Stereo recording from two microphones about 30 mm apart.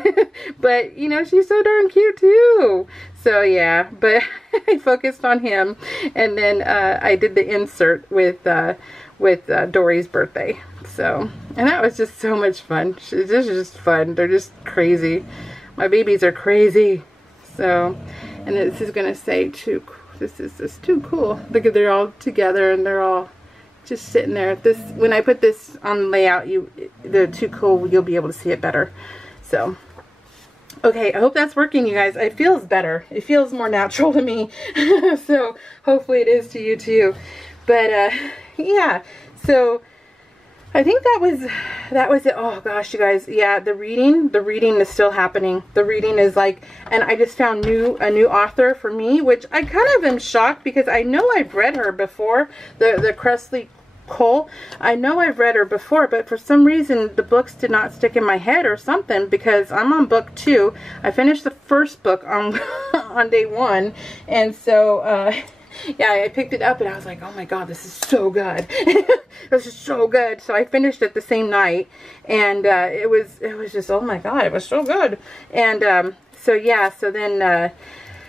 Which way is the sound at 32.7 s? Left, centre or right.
Centre.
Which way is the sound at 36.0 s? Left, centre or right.
Centre.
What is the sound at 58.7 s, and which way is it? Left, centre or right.
A woman's voice, centre.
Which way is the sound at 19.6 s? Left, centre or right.
Centre.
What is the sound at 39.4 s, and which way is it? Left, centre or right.
Speech, left.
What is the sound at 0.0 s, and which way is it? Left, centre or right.
Speech, centre.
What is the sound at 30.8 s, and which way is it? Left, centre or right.
Speech, centre.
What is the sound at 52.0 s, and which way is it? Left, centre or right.
Speech, centre.